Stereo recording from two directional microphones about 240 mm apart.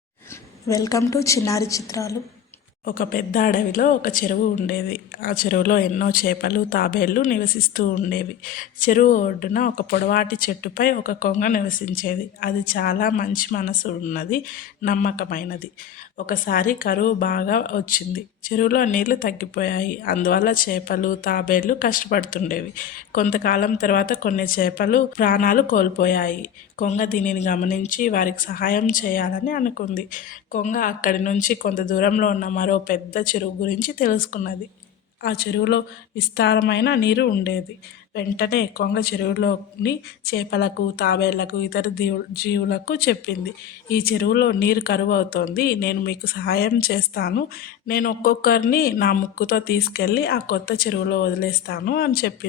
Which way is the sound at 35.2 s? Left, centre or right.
Left.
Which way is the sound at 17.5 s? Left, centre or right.
Left.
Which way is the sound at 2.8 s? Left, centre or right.
Left.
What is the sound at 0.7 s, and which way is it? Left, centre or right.
A woman's voice, centre.